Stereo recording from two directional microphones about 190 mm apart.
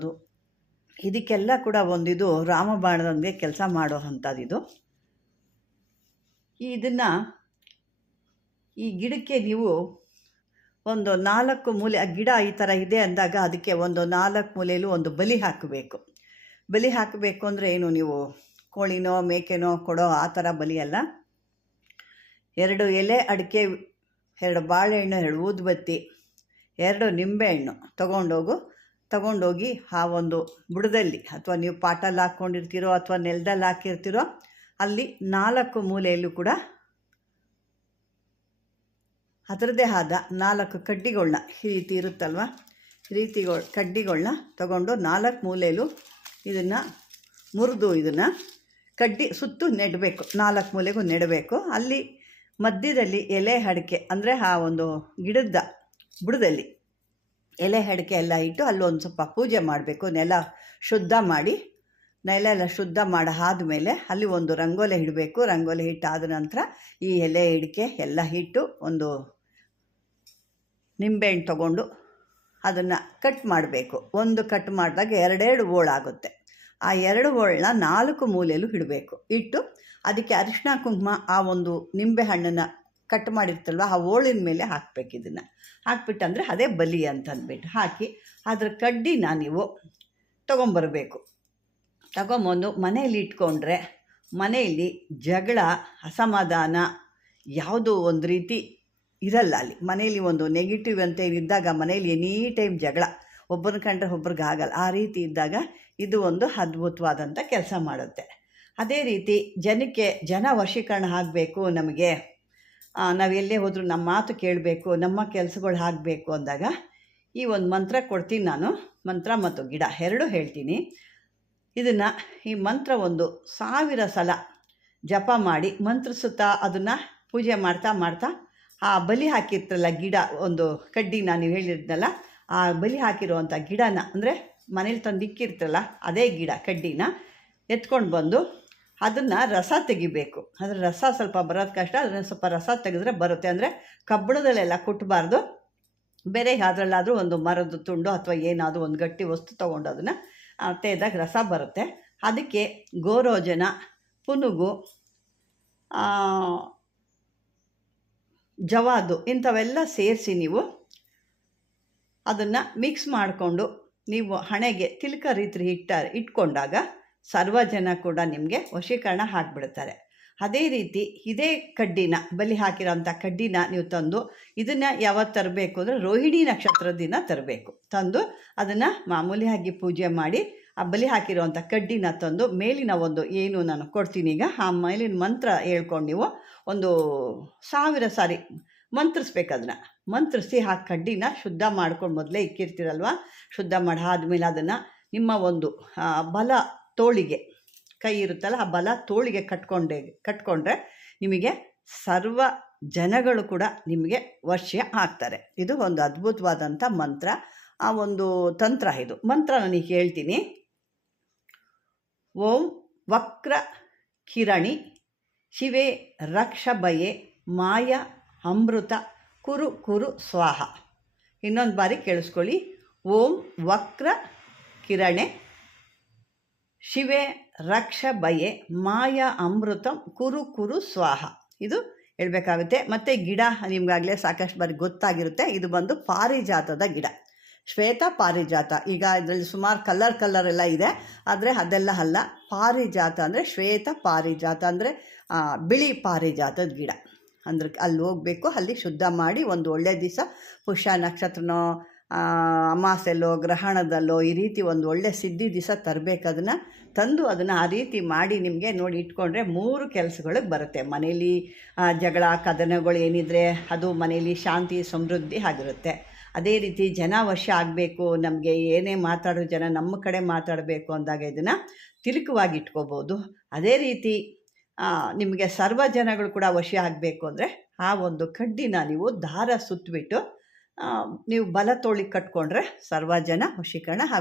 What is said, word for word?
ಇದಕ್ಕೆಲ್ಲ ಕೂಡ ಒಂದಿದು ರಾಮಬಾಣದಂಗೆ ಕೆಲಸ ಮಾಡೋ ಅಂಥದ್ದು. ಇದು ಇದನ್ನು ಈ ಗಿಡಕ್ಕೆ ನೀವು ಒಂದು ನಾಲ್ಕು ಮೂಲೆ, ಆ ಗಿಡ ಈ ಥರ ಇದೆ ಅಂದಾಗ ಅದಕ್ಕೆ ಒಂದು ನಾಲ್ಕು ಮೂಲೆಯಲ್ಲೂ ಒಂದು ಬಲಿ ಹಾಕಬೇಕು. ಬಲಿ ಹಾಕಬೇಕು ಅಂದರೆ ಏನು, ನೀವು ಕೋಳಿನೋ ಮೇಕೆನೋ ಕೊಡೋ ಆ ಥರ ಬಲಿ ಅಲ್ಲ. ಎರಡು ಎಲೆ ಅಡಿಕೆ, ಎರಡು ಬಾಳೆಹಣ್ಣು, ಎರಡು ಊದುಬತ್ತಿ, ಎರಡು ನಿಂಬೆಹಣ್ಣು ತೊಗೊಂಡೋಗು ತೊಗೊಂಡೋಗಿ ಆ ಒಂದು ಬುಡದಲ್ಲಿ, ಅಥವಾ ನೀವು ಪಾಟಲ್ಲಿ ಹಾಕ್ಕೊಂಡಿರ್ತೀರೋ ಅಥವಾ ನೆಲದಲ್ಲಿ ಹಾಕಿರ್ತೀರೋ ಅಲ್ಲಿ ನಾಲ್ಕು ಮೂಲೆಯಲ್ಲೂ ಕೂಡ ಅದರದ್ದೇ ಆದ ನಾಲ್ಕು ಕಡ್ಡಿಗಳನ್ನ, ಈ ರೀತಿ ಇರುತ್ತಲ್ವ, ಈ ರೀತಿಗಳು ಕಡ್ಡಿಗಳನ್ನ ತಗೊಂಡು ನಾಲ್ಕು ಮೂಲೆಯಲ್ಲೂ ಇದನ್ನು ಮುರಿದು ಇದನ್ನು ಕಡ್ಡಿ ಸುತ್ತು ನೆಡಬೇಕು. ನಾಲ್ಕು ಮೂಲೆಗೂ ನೆಡಬೇಕು. ಅಲ್ಲಿ ಮಧ್ಯದಲ್ಲಿ ಎಲೆ ಅಡಿಕೆ, ಅಂದರೆ ಆ ಒಂದು ಗಿಡದ ಬುಡದಲ್ಲಿ ಎಲೆ ಅಡಿಕೆ ಎಲ್ಲ ಇಟ್ಟು ಅಲ್ಲೊಂದು ಸ್ವಲ್ಪ ಪೂಜೆ ಮಾಡಬೇಕು. ನೆಲ ಶುದ್ಧ ಮಾಡಿ, ನೆಲ ಎಲ್ಲ ಶುದ್ಧ ಮಾಡಿ ಆದಮೇಲೆ ಅಲ್ಲಿ ಒಂದು ರಂಗೋಲಿ ಇಡಬೇಕು. ರಂಗೋಲಿ ಇಟ್ಟಾದ ನಂತರ ಈ ಎಲೆ ಅಡಿಕೆ ಎಲ್ಲ ಇಟ್ಟು ಒಂದು ನಿಂಬೆಹಣ್ಣು ತೊಗೊಂಡು ಅದನ್ನು ಕಟ್ ಮಾಡಬೇಕು. ಒಂದು ಕಟ್ ಮಾಡಿದಾಗ ಎರಡೆರಡು ಓಳಾಗುತ್ತೆ. ಆ ಎರಡು ಓಳನ್ನ ನಾಲ್ಕು ಮೂಲೆಯಲ್ಲೂ ಇಡಬೇಕು. ಇಟ್ಟು ಅದಕ್ಕೆ ಅರಿಶಿನ ಕುಂಕುಮ ಆ ಒಂದು ನಿಂಬೆ ಹಣ್ಣನ್ನು ಕಟ್ ಮಾಡಿರ್ತಲ್ವ ಆ ಓಳಿನ ಮೇಲೆ ಹಾಕಬೇಕು. ಇದನ್ನು ಹಾಕ್ಬಿಟ್ಟಂದರೆ ಅದೇ ಬಲಿ ಅಂತಂದ್ಬಿಟ್ಟು ಹಾಕಿ ಅದ್ರ ಕಡ್ಡಿನ ನೀವು ತೊಗೊಂಬರಬೇಕು. ತಗೊಂಬಂದು ಮನೆಯಲ್ಲಿ ಇಟ್ಕೊಂಡ್ರೆ ಮನೆಯಲ್ಲಿ ಜಗಳ, ಅಸಮಾಧಾನ ಯಾವುದೋ ಒಂದು ರೀತಿ ಇರಲ್ಲ. ಅಲ್ಲಿ ಮನೆಯಲ್ಲಿ ಒಂದು ನೆಗೆಟಿವ್ ಅಂತ ಇದ್ದಾಗ ಮನೆಯಲ್ಲಿ ಎನಿ ಟೈಮ್ ಜಗಳ, ಒಬ್ಬರನ್ನ ಕಂಡ್ರೆ ಒಬ್ರಿಗೆ ಆಗಲ್ಲ. ಆ ರೀತಿ ಇದ್ದಾಗ ಇದು ಒಂದು ಅದ್ಭುತವಾದಂಥ ಕೆಲಸ ಮಾಡುತ್ತೆ. ಅದೇ ರೀತಿ ಜನಕ್ಕೆ ಜನ ವಶೀಕರಣ ಆಗಬೇಕು, ನಮಗೆ ನಾವು ಎಲ್ಲೇ ಹೋದರೂ ನಮ್ಮ ಮಾತು ಕೇಳಬೇಕು, ನಮ್ಮ ಕೆಲಸಗಳು ಆಗಬೇಕು ಅಂದಾಗ ಈ ಒಂದು ಮಂತ್ರ ಕೊಡ್ತೀನಿ ನಾನು. ಮಂತ್ರ ಮತ್ತು ಗಿಡ ಎರಡೂ ಹೇಳ್ತೀನಿ. ಇದನ್ನು ಈ ಮಂತ್ರ ಒಂದು ಸಾವಿರ ಸಲ ಜಪ ಮಾಡಿ ಮಂತ್ರಿಸುತ್ತಾ ಅದನ್ನು ಪೂಜೆ ಮಾಡ್ತಾ ಮಾಡ್ತಾ ಆ ಬಲಿ ಹಾಕಿರ್ತಾರಲ್ಲ ಗಿಡ, ಒಂದು ಕಡ್ಡಿ ನಾನು ಹೇಳಿದ್ನಲ್ಲ, ಆ ಬಲಿ ಹಾಕಿರುವಂಥ ಗಿಡನ, ಅಂದರೆ ಮನೇಲಿ ತಂದು ಇಕ್ಕಿರ್ತಾರಲ್ಲ ಅದೇ ಗಿಡ ಕಡ್ಡಿನ ಎತ್ಕೊಂಡು ಬಂದು ಅದನ್ನು ರಸ ತೆಗಿಬೇಕು. ಅದರ ರಸ ಸ್ವಲ್ಪ ಬರೋದು ಕಷ್ಟ, ಅದನ್ನು ಸ್ವಲ್ಪ ರಸ ತೆಗೆದ್ರೆ ಬರುತ್ತೆ. ಅಂದರೆ ಕಬ್ಬಣದಲ್ಲೆಲ್ಲ ಕುಟ್ಟಬಾರ್ದು, ಬೇರೆ ಯಾವುದ್ರಲ್ಲಾದರೂ ಒಂದು ಮರದ ತುಂಡು ಅಥವಾ ಏನಾದರೂ ಒಂದು ಗಟ್ಟಿ ವಸ್ತು ತೊಗೊಂಡು ಅದನ್ನು ತೆಗೆದಾಗ ರಸ ಬರುತ್ತೆ. ಅದಕ್ಕೆ ಗೋರೋಜನ, ಪುನುಗು, ಜವಾದು ಇಂಥವೆಲ್ಲ ಸೇರಿಸಿ ನೀವು ಅದನ್ನು ಮಿಕ್ಸ್ ಮಾಡಿಕೊಂಡು ನೀವು ಹಣೆಗೆ ತಿಲಕ ರೀತಿ ಇಟ್ಟ ಇಟ್ಕೊಂಡಾಗ ಸರ್ವ ಜನ ಕೂಡ ನಿಮಗೆ ವಶೀಕರಣ ಹಾಕಿಬಿಡ್ತಾರೆ. ಅದೇ ರೀತಿ ಇದೇ ಕಡ್ಡಿನ, ಬಲಿ ಹಾಕಿರೋಂಥ ಕಡ್ಡಿನ ನೀವು ತಂದು ಇದನ್ನು ಯಾವತ್ತು ತರಬೇಕು ಅಂದರೆ ರೋಹಿಣಿ ನಕ್ಷತ್ರದ ದಿನ ತರಬೇಕು. ತಂದು ಅದನ್ನು ಮಾಮೂಲಿಯಾಗಿ ಪೂಜೆ ಮಾಡಿ ಆ ಬಲಿ ಹಾಕಿರುವಂಥ ಕಡ್ಡಿನ ತಂದು ಮೇಲಿನ ಒಂದು ಏನು ನಾನು ಕೊಡ್ತೀನಿ ಈಗ, ಆ ಮೇಲಿನ ಮಂತ್ರ ಹೇಳ್ಕೊಂಡು ನೀವು ಒಂದು ಸಾವಿರ ಸಾರಿ ಮಂತ್ರಿಸ್ಬೇಕು. ಅದನ್ನು ಮಂತ್ರಿಸಿ ಆ ಕಡ್ಡಿನ ಶುದ್ಧ ಮಾಡ್ಕೊಂಡು ಮೊದಲೇ ಇಕ್ಕಿರ್ತೀರಲ್ವ, ಶುದ್ಧ ಮಾಡಿ ಆದಮೇಲೆ ಅದನ್ನು ನಿಮ್ಮ ಒಂದು ಬಲ ತೋಳಿಗೆ, ಕೈ ಇರುತ್ತಲ್ಲ ಆ ಬಲ ತೋಳಿಗೆ ಕಟ್ಕೊಂಡೆ ಕಟ್ಕೊಂಡ್ರೆ ನಿಮಗೆ ಸರ್ವ ಜನಗಳು ಕೂಡ ನಿಮಗೆ ವಶ್ಯ ಆಗ್ತಾರೆ. ಇದು ಒಂದು ಅದ್ಭುತವಾದಂಥ ಮಂತ್ರ, ಆ ಒಂದು ತಂತ್ರ. ಇದು ಮಂತ್ರ ನನಗೆ ಹೇಳ್ತೀನಿ. ಓಂ ವಕ್ರ ಕಿರಣಿ ಶಿವೆ ರಕ್ಷಭಯೆ ಮಾಯ ಅಮೃತ ಕುರು ಕುರು ಸ್ವಾಹ. ಇನ್ನೊಂದು ಬಾರಿ ಕೇಳಿಸ್ಕೊಳ್ಳಿ. ಓಂ ವಕ್ರ ಕಿರಣೆ ಶಿವೆ ರಕ್ಷಭಯೆ ಮಾಯ ಅಮೃತಂ ಕುರು ಕುರು ಸ್ವಾಹ. ಇದು ಹೇಳಬೇಕಾಗುತ್ತೆ. ಮತ್ತು ಗಿಡ ನಿಮಗಾಗಲೇ ಸಾಕಷ್ಟು ಬಾರಿ ಗೊತ್ತಾಗಿರುತ್ತೆ. ಇದು ಬಂದು ಪಾರಿಜಾತದ ಗಿಡ, ಶ್ವೇತ ಪಾರಿಜಾತ. ಈಗ ಇದರಲ್ಲಿ ಸುಮಾರು ಕಲರ್ ಕಲರ್ ಎಲ್ಲ ಇದೆ, ಆದರೆ ಅದೆಲ್ಲ ಅಲ್ಲ. ಪಾರಿಜಾತ ಅಂದರೆ ಶ್ವೇತ ಪಾರಿಜಾತ, ಅಂದರೆ ಬಿಳಿ ಪಾರಿಜಾತದ ಗಿಡ. ಅಂದ್ರೆ ಅಲ್ಲಿ ಹೋಗಬೇಕು, ಅಲ್ಲಿ ಶುದ್ಧ ಮಾಡಿ ಒಂದು ಒಳ್ಳೆಯ ದಿವಸ ಪುಷ್ಯ ನಕ್ಷತ್ರನೋ ಅಮಾಸೆಲ್ಲೋ ಗ್ರಹಣದಲ್ಲೋ ಈ ರೀತಿ ಒಂದು ಒಳ್ಳೆ ಸಿದ್ಧಿ ದಿವಸ ತರಬೇಕು. ಅದನ್ನು ತಂದು ಅದನ್ನು ಆ ರೀತಿ ಮಾಡಿ ನಿಮಗೆ ನೋಡಿ ಇಟ್ಕೊಂಡ್ರೆ ಮೂರು ಕೆಲಸಗಳಿಗೆ ಬರುತ್ತೆ. ಮನೇಲಿ ಜಗಳ ಕದನಗಳು ಏನಿದ್ರೆ ಅದು ಮನೇಲಿ ಶಾಂತಿ ಸಮೃದ್ಧಿ ಆಗಿರುತ್ತೆ. ಅದೇ ರೀತಿ ಜನ ವಶ ಆಗಬೇಕು, ನಮಗೆ ಏನೇ ಮಾತಾಡೋ ಜನ ನಮ್ಮ ಕಡೆ ಮಾತಾಡಬೇಕು ಅಂದಾಗ ಇದನ್ನು ತಿಲಕವಾಗಿ ಇಟ್ಕೋಬೋದು. ಅದೇ ರೀತಿ ನಿಮಗೆ ಸರ್ವ ಜನಗಳು ಕೂಡ ವಶ ಆಗಬೇಕು ಅಂದರೆ ಆ ಒಂದು ಕಡ್ಡಿನ ನೀವು ದಾರ ಸುತ್ತಬಿಟ್ಟು ನೀವು ಬಲ ತೋಳಿಗೆ ಕಟ್ಕೊಂಡ್ರೆ ಸರ್ವ ಜನ ವಶೀಕರಣ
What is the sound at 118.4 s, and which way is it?
Speech, 5° right (ahead or behind).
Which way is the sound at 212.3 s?
10° right (ahead or behind).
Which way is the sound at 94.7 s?
Centre (ahead or behind).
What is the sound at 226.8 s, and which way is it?
Speech, 10° right (ahead or behind).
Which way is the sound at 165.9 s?
Centre (ahead or behind).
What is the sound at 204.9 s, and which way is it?
Speech, 10° left (ahead or behind).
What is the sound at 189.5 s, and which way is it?
A woman's voice, 5° right (ahead or behind).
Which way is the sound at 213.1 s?
10° right (ahead or behind).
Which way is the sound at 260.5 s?
5° left (ahead or behind).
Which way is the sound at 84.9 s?
5° left (ahead or behind).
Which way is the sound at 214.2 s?
5° right (ahead or behind).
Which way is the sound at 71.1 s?
5° left (ahead or behind).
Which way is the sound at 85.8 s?
10° right (ahead or behind).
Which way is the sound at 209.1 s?
Centre (ahead or behind).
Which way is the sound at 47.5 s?
15° left (ahead or behind).